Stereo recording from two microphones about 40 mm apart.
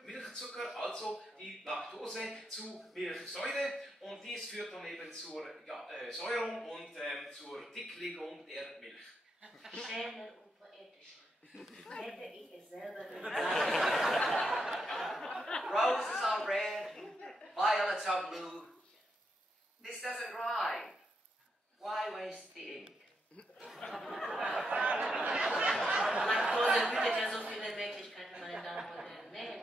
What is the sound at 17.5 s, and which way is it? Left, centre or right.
Speech, centre.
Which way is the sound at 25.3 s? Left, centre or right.
Centre.